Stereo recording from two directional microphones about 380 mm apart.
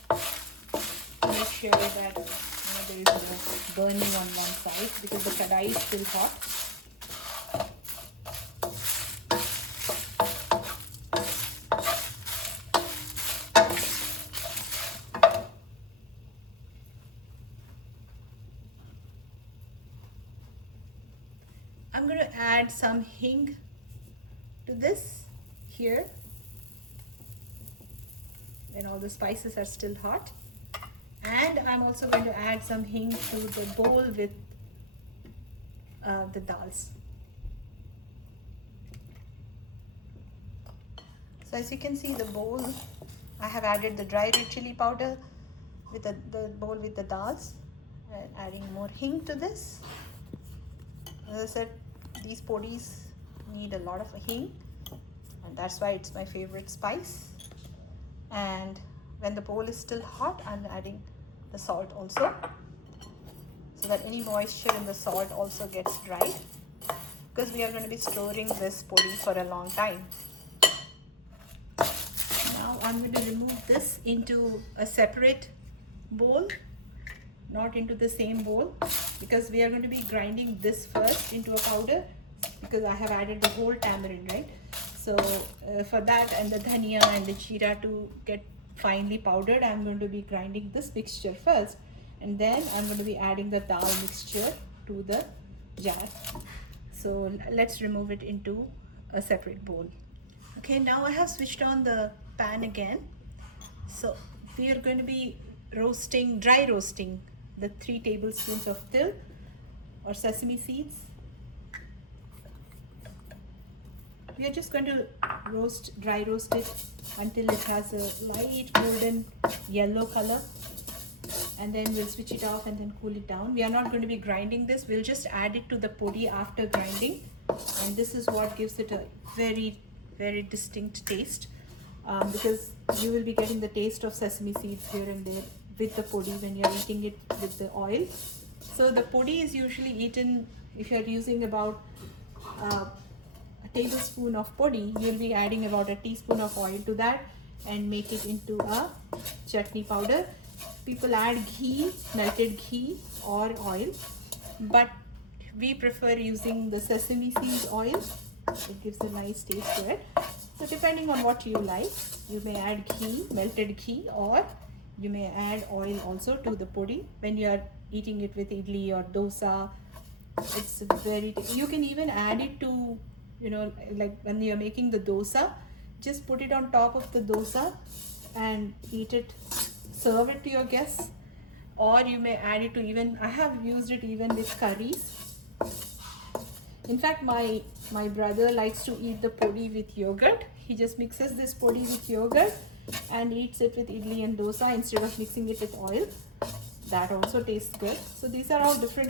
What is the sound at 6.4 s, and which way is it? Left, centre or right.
Crushing, centre.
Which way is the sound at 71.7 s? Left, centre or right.
Centre.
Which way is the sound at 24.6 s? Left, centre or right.
Right.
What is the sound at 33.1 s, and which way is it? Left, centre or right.
Speech, centre.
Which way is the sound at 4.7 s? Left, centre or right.
Centre.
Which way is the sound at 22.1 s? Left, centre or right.
Right.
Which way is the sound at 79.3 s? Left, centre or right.
Right.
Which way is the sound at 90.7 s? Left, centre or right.
Right.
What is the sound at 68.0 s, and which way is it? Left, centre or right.
Speech, centre.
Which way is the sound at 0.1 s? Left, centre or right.
Centre.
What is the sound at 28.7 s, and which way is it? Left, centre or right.
Speech, right.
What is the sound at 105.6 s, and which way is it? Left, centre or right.
A woman's voice, right.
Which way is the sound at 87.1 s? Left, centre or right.
Right.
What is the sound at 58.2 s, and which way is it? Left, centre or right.
A woman's voice, centre.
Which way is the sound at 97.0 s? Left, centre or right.
Right.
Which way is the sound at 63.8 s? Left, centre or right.
Centre.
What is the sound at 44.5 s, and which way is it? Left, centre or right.
A woman's voice, centre.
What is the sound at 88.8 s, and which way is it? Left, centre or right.
A woman's voice, right.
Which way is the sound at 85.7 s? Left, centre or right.
Right.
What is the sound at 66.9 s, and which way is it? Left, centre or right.
Chopping, centre.